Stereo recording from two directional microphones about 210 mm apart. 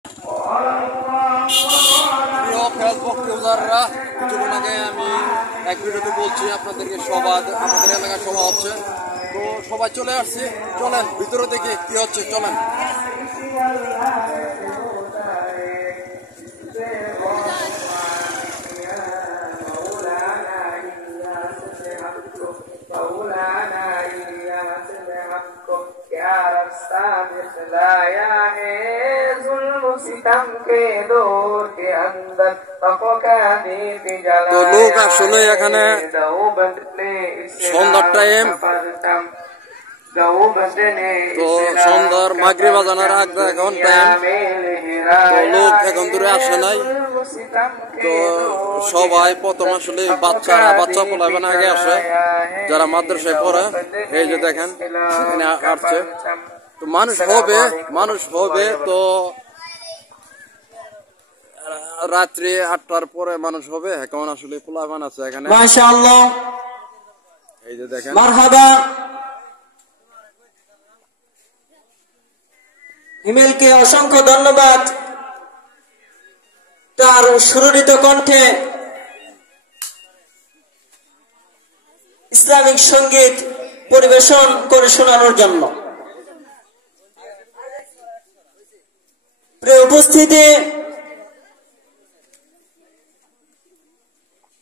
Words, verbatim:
Facebook ইউজাররা কিছুক্ষণ আগে আমি এক ভিডিওতে বলছি আপনাদেরকে সভা আমাদের এলাকায় সভা হচ্ছে, তো সবাই চলে আসছি, চলেন ভিতরে দেখি কি হচ্ছে, চলেন। তো লোক আসলে এখানে সন্ধ্যার টাইম, তো সন্ধ্যার মাগরিব আজানের আগে এখন টাইম, তো লোক এখন দূরে আসে নাই। তো সবাই প্রথম আসলে বাচ্চারা বাচ্চা পোলাবেন আগে আসে, যারা মাদ্রাসায় পড়ে, এই যে দেখেন এখানে আসছে। তো মানুষ হবে মানুষ হবে তো রাত্রি আটটার পরে মানুষ হবে, এখন আসলে পোলাবান আছে এখানে, মাশাআল্লাহ। এই যে দেখেন মারহাবা হিমেলকে অসংখ্য ধন্যবাদ তার সুররিত কণ্ঠে ইসলামিক সঙ্গীত পরিবেশন করে শোনানোর জন্য। প্রিয় উপস্থিতি,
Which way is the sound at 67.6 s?
15° right (ahead or behind).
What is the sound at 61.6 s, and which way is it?
Speech, 20° right (ahead or behind).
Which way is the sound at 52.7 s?
25° right (ahead or behind).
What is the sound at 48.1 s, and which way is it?
Speech, 35° right (ahead or behind).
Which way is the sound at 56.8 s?
20° right (ahead or behind).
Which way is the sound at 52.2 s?
5° right (ahead or behind).